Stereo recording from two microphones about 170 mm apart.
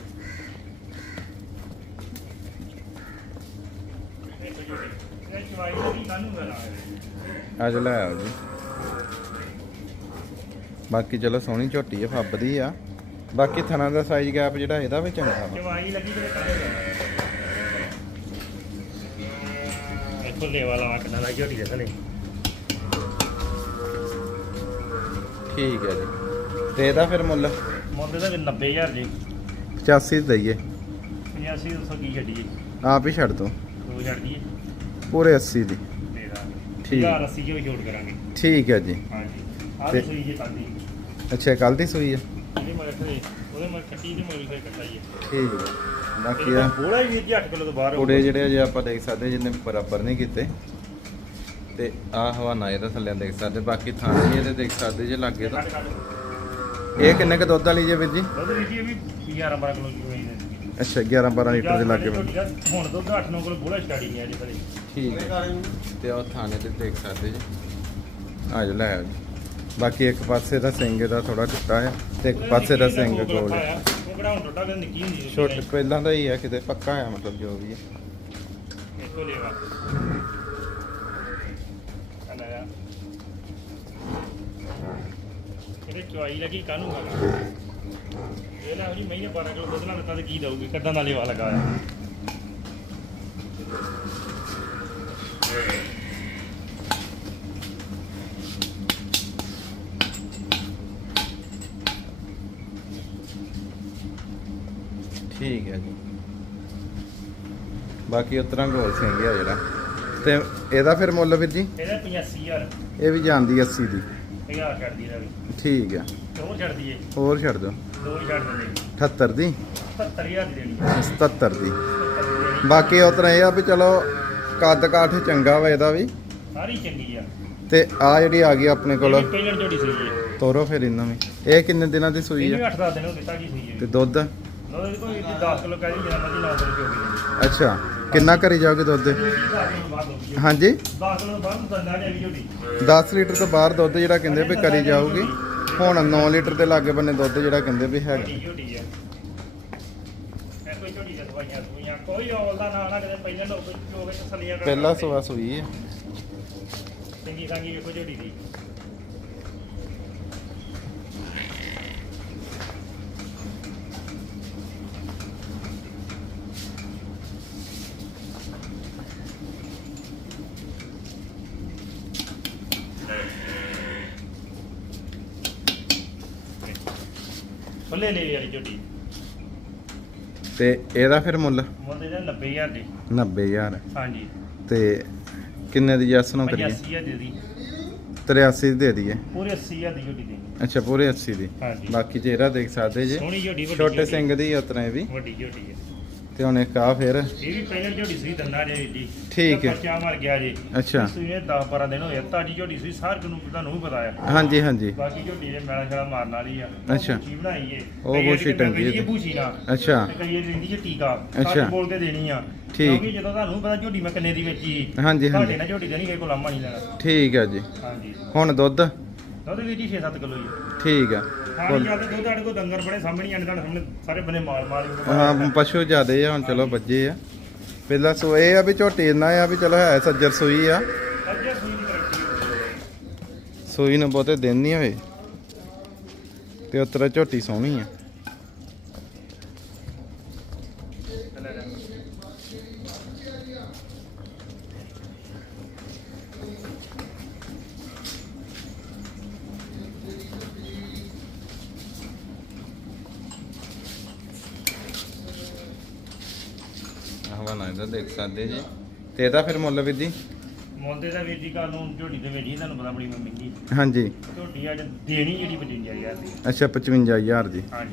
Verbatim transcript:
ਅੱਜ ਲੈ ਆਓ ਜੀ। ਬਾਕੀ ਚਲੋ ਸੋਹਣੀ ਝੋਟੀ ਹੈ, ਫੱਬਦੀ ਆ। ਬਾਕੀ ਥਣਾ ਦਾ ਸਾਈਜ਼ ਗੈਪ ਜਿਹੜਾ ਇਹਦਾ ਵੀ ਚੰਗਾ ਵਾ। ਚਵਾਈ ਲੱਗੀ ਤੇ ਇੱਥੋਂ ਲੇਵਾ ਲਾ ਕੇ ਨਾਲ ਝੋਟੀ ਦੇ ਥਲੇ। ਠੀਕ ਹੈ ਜੀ। ਤੇ ਇਹਦਾ ਫਿਰ ਮੁੱਲ ਮੁੱਲ ਦਾ ਨੱਬੇ ਹਜ਼ਾਰ ਜੀ। ਪਚਾਸੀ ਦਈਏ। ਪਚਾਸੀ ਦੋ ਕੀ ਛੱਡੀਏ? ਆਪ ਹੀ ਛੱਡ ਦੋ। ਦੋ ਛੱਡ ਦਈਏ ਪੂਰੇ ਅੱਸੀ ਦੀ। ਠੀਕ ਹੈ, ਅੱਸੀ ਜੋ ਜੋੜ ਕਰਾਂਗੇ। ਠੀਕ ਹੈ ਜੀ। ਹਾਂਜੀ ਆਹ ਤੇ ਸੂਈ ਜੀ ਕੱਲ ਦੀ। ਅੱਛਾ ਕੱਲ ਦੀ ਸੂਈ ਹੈ। ਇਹਦੇ ਮਗਰ ਤੇ ਉਹਦੇ ਮਗਰ ਕੱਟੀ ਦੀ ਮੋਰੀ ਫੇਰ ਕੱਟਾ ਹੀ ਹੈ। ਠੀਕ ਹੈ। ਬਾਕੀ ਆ ਥੋੜਾ ਹੀ ਜੀ ਅੱਠ ਕਿਲੋ ਤੋਂ ਬਾਹਰ ਕੋੜੇ ਜਿਹੜੇ ਜੇ ਆਪਾਂ ਦੇਖ ਸਕਦੇ ਜਿੰਨੇ ਬਰਾਬਰ ਨਹੀਂ ਕੀਤੇ। ਤੇ ਆਹ ਹਵਾਨਾ ਇਹਦਾ ਥੱਲੇ ਦੇਖ ਸਕਦੇ। ਬਾਕੀ ਥਾਂ ਜੀ ਇਹਦੇ ਦੇਖ ਸਕਦੇ ਜੇ ਲੱਗੇ ਤਾਂ। ਇਹ ਕਿੰਨੇ ਕ ਦੁੱਧ ਵਾਲੀ ਜੇ ਵੀਰ ਜੀ? ਦੁੱਧ ਵੀਰ ਜੀ ਇਹ ਵੀ ਗਿਆਰਾਂ ਬਾਰਾਂ ਕਿਲੋ ਦੀ ਹੋਈ ਨੇ। ਅੱਛਾ ਗਿਆਰਾਂ ਬਾਰਾਂ ਲੀਟਰ ਦੇ ਲੱਗੇ। ਹੁਣ ਦੁੱਧ ਅੱਠ ਨੌ ਕਿਲੋ ਬੋਲਾ ਸਟਾਰਟਿੰਗ ਹੈ ਜੀ ਘਰੇ। ਠੀਕ ਹੈ। ਤੇ ਉਹ ਥਾਣੇ ਤੇ ਦੇਖ ਸਕਦੇ ਜੀ। ਆ ਜਾ ਲੈ ਆਓ ਜੀ। ਬਾਕੀ ਇੱਕ ਪਾਸੇ ਦਾ ਸਿੰਘ ਦਾ ਥੋੜਾ ਟੁੱਟਾ ਆ ਤੇ ਇੱਕ ਪਾਸੇ ਦਾ ਸਿੰਘ ਗੋਲ ਹੈ। ਉਹ ਕਿਹੜਾ ਹੁਣ ਟੁੱਟਾ ਕਿ ਨਿੱਕੀ ਹੁੰਦੀ ਹੈ? ਛੋਟੇ ਪਹਿਲਾਂ ਦਾ ਹੀ ਹੈ, ਕਿਤੇ ਪੱਕਾ ਆ ਮਤਲਬ ਜੋ ਵੀ ਹੈ। ਇੱਥੋਂ ਲੈਵਾ ਆਇਆ ਇਹਦੇ ਚਵਾਈ ਲੱਗੀ ਕਾਹਨੂੰ ਗਾ। ਇਹ ਲੈ ਜੀ ਮਹੀਨੇ ਬਾਰਾਂ ਕਿਲੋ ਦੁੱਧ ਨਾਲ ਦਿੱਤਾ ਤੇ ਕੀ ਦਊਗੀ? ਕੱਦਾਂ ਦਾ ਲੇਵਾ ਲਗਾ ਆ। ਠੀਕ ਹੈ ਜੀ। ਬਾਕੀ ਉਤਰਾ ਗੋਲ ਸਿੰਘ ਆ ਜਿਹੜਾ। ਤੇ ਇਹਦਾ ਫਿਰ ਮੁੱਲ ਵੀਰ ਜੀ? ਇਹਦਾ ਪਚਾਸੀ ਹਜ਼ਾਰ। ਇਹ ਵੀ ਜਾਂਦੀ ਅੱਸੀ ਦੀ। ਹਜ਼ਾਰ ਛੱਡਦੀ ਇਹਦਾ ਵੀ। ਠੀਕ ਹੈ। ਹੋਰ ਛੱਡ ਦਈਏ? ਹੋਰ ਛੱਡ ਦਿਓ। ਦੋ ਹੀ ਛੱਡ ਦਿੰਦੇ। ਅਠੱਤਰ ਦੀ। ਸਤੱਤਰ ਹਜ਼ਾਰ ਦੀ ਦੇਣੀ। ਸਤੱਤਰ ਦੀ। ਬਾਕੀ ਉਤਰਾ ਇਹ ਆ ਵੀ ਚਲੋ ਕੱਦ ਕਾਠ ਚੰਗਾ ਵਾ ਇਹਦਾ ਵੀ। ਸਾਰੀ ਚੰਗੀ ਆ। ਤੇ ਆ ਜਿਹੜੀ ਆ ਗਈ ਆਪਣੇ ਕੋਲ ਪਹਿਲਾਂ ਝੋਟੀ ਸੂਈ ਹੈ। ਤੋਰੋ ਫਿਰ ਇਹਨਾਂ ਵੀ। ਇਹ ਕਿੰਨੇ ਦਿਨਾਂ ਦੀ ਸੂਈ ਹੈ? ਇਹ ਅੱਠ ਦਸ ਦਿਨ ਹੋ ਗਏ ਤਾਜੀ ਸੂਈ ਹੈ। ਤੇ ਦੁੱਧ ਦੁੱਧ ਕੋਈ ਦਸ ਕਿਲੋ ਕਹਿ ਜੀ ਜਿੰਨਾ ਮਰਜ਼ੀ ਨੌ ਕਿਲੋ ਹੋਵੇ। ਅੱਛਾ ਕਿੰਨਾ ਕਰੀ ਜਾਓਗੇ ਦੁੱਧ? ਹਾਂਜੀ ਦਸ ਕਿਲੋ ਬਾਹਰ ਦੰਦਾ ਨੇ ਵੀ ਝੋਟੀ। ਦਸ ਲੀਟਰ ਤੋਂ ਬਾਹਰ ਦੁੱਧ ਜਿਹੜਾ ਕਹਿੰਦੇ ਵੀ ਕਰੀ ਜਾਊਗੀ। ਹੁਣ ਨੌ ਲੀਟਰ ਦੇ ਲਾਗੇ ਬੰਨੇ ਦੁੱਧ ਜਿਹੜਾ ਕਹਿੰਦੇ ਵੀ ਹੈਗਾ। ਪਹਿਲਾ ਸਵਾ ਸੂਈ ਹੈ। ਚੰਗੀ ਸੰਗੀ ਵੇਖੋ ਝੋਟੀ ਦੀ। ਖੁੱਲੇ ਲੈ ਵਾਲੀ ਝੋਟੀ। ਤੇ ਇਹਦਾ ਫਿਰ ਮੁੱਲ? ਮੁੱਲ ਇਹਦਾ ਨੱਬੇ ਹਜ਼ਾਰ ਦੀ। ਨੱਬੇ ਹਜ਼ਾਰ। ਹਾਂਜੀ। ਤੇ ਕਿੰਨੇ ਦੀ ਜੈਸ ਨੂੰ ਕਰੀਏ? ਪਚਾਸੀ ਹਜ਼ਾਰ ਦੇ ਦੀ। ਤਰਿਆਸੀ ਦੀ ਦੇ ਦਈਏ। ਪੂਰੇ ਅੱਸੀ ਹਜ਼ਾਰ ਦੀ ਝੋਟੀ ਦੇਣੀ। ਅੱਛਾ ਪੂਰੇ ਅੱਸੀ ਦੀ। ਹਾਂਜੀ। ਬਾਕੀ ਚਿਹਰਾ ਦੇਖ ਸਕਦੇ ਜੇ। ਸੋਹਣੀ ਝੋਟੀ। ਛੋਟੇ ਸਿੰਘ ਦੀ ਉਤਰਾ ਇਹ ਵੀ ਵੱਡੀ ਝੋਟੀ ਹੈ। ਤੇ ਹੁਣ ਇੱਕ ਆ ਫਿਰ ਇਹ ਵੀ ਪਹਿਲਾਂ ਝੋਟੀ ਸੀ ਦੰਦਾ ਜੇ ਜੀ। ਠੀਕ ਹੈ। ਬੱਚਾ ਮਰ ਗਿਆ ਜੀ। ਅੱਛਾ ਸੂਈ ਦਸ ਬਾਰਾਂ ਦਿਨ ਹੋਏ। ਤਾਜੀ ਝੋਟੀ ਸੀ ਸਾਰ ਨੂੰ ਤੁਹਾਨੂੰ ਵੀ ਪਤਾ ਆ। ਹਾਂਜੀ ਹਾਂਜੀ। ਬਾਕੀ ਝੋਟੀ ਦੇ ਮੈਲਾ ਛਾਲਾ ਮਾਰਨ ਵਾਲੀ ਆ। ਅੱਛਾ ਬੂਛੀ ਬਣਾਈ ਏ। ਉਹ ਬੂਛੀ ਟੰਗੀ ਏ ਬੂਛੀ ਨਾਲ। ਅੱਛਾ ਤੇ ਕਈ ਰਹਿੰਦੀ ਜੇ ਟੀਕਾ। ਅੱਛਾ ਬੋਲ ਕੇ ਦੇਣੀ ਆ। ਠੀਕ। ਕਿਉਂਕਿ ਜਦੋਂ ਤੁਹਾਨੂੰ ਪਤਾ ਝੋਟੀ ਮੈਂ ਕਿੰਨੇ ਦੀ ਵੇਚੀ। ਹਾਂਜੀ ਹਾਂਜੀ। ਤੁਹਾਡੇ ਨਾਲ ਝੋਟੀ ਦੇਣੀ ਕਿਸੇ ਕੋਲ ਆਮਾ ਨਹੀਂ ਲੈਣਾ। ਠੀਕ ਹੈ ਜੀ। ਹਾਂਜੀ। ਹੁਣ ਦੁੱਧ ਦੁੱਧ ਵੀ ਜੀ ਛੇ ਸੱਤ ਕਿਲੋ ਜੀ। ਠੀਕ ਆ। ਹਾਂ ਜਿਆਦਾ ਦੁੱਧ ਸਾਡੇ ਕੋਲ ਡੰਗਰ ਬੜੇ ਸਾਹਮਣੇ ਆਣੇ ਤੁਹਾਡੇ ਸਾਹਮਣੇ ਸਾਰੇ ਬੰਨੇ ਮਾਲ ਮਾਲ। ਹਾਂ ਪਸ਼ੂ ਜ਼ਿਆਦੇ ਆ ਹੁਣ ਚਲੋ ਬੱਜੇ ਆ। ਪਹਿਲਾਂ ਸੋ ਇਹ ਆ ਵੀ ਝੋਟੀ ਇੰਨਾ ਆ ਵੀ ਚਲੋ ਹੈ ਸੱਜਰ ਸੂਈ ਆ। ਸੱਜਰ ਸੂਈ ਦੀ ਗਾਰੰਟੀ। ਸੂਈ ਨੂੰ ਬਹੁਤੇ ਦਿਨ ਨਹੀਂ ਹੋਏ। ਤੇ ਉਤਰਾ ਝੋਟੀ ਸੋਹਣੀ ਆ। ਹਵਾਨਾ ਇਹਦਾ ਦੇਖ ਸਕਦੇ ਜੀ। ਤੇ ਇਹਦਾ ਫਿਰ ਮੁੱਲ ਵੀਰ ਜੀ? ਮੁੱਲ ਦਾ ਵੀਰ ਜੀ ਕੱਲ ਨੂੰ ਝੋਟੀ ਦੇ ਵੇਚੀ ਤੁਹਾਨੂੰ ਪਤਾ ਬੜੀ ਮਹਿੰਗੀ। ਹਾਂਜੀ ਝੋਟੀ ਅੱਜ ਦੇਣੀ ਜਿਹੜੀ ਪਚਵੰਜਾ ਹਜ਼ਾਰ ਦੀ। ਅੱਛਾ ਪਚਵੰਜਾ ਹਜ਼ਾਰ ਦੀ। ਹਾਂਜੀ।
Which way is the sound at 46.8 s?
20° right (ahead or behind).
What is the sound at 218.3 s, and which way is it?
A man's voice, 20° left (ahead or behind).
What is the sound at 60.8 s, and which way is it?
Speech, 15° left (ahead or behind).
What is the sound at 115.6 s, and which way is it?
Speech, 20° left (ahead or behind).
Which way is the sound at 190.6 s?
10° left (ahead or behind).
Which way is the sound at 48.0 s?
10° left (ahead or behind).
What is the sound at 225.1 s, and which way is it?
Speech, 15° left (ahead or behind).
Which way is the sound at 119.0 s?
20° left (ahead or behind).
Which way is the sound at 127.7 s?
25° left (ahead or behind).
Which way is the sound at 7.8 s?
10° left (ahead or behind).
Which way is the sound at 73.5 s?
45° left (ahead or behind).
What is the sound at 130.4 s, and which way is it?
Speech, 15° left (ahead or behind).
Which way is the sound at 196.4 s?
15° left (ahead or behind).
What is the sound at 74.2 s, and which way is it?
A man's voice, 55° left (ahead or behind).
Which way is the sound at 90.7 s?
40° right (ahead or behind).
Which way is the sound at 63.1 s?
20° right (ahead or behind).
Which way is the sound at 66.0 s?
Centre (ahead or behind).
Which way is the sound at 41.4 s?
15° left (ahead or behind).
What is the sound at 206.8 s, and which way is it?
A man's voice, 10° left (ahead or behind).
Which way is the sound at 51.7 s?
10° left (ahead or behind).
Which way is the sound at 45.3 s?
15° left (ahead or behind).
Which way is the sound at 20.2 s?
40° left (ahead or behind).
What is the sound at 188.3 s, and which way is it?
Speech, 20° left (ahead or behind).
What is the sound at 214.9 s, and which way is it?
A man's voice, 10° left (ahead or behind).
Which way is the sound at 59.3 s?
5° left (ahead or behind).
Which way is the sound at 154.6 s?
10° left (ahead or behind).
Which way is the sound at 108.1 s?
15° left (ahead or behind).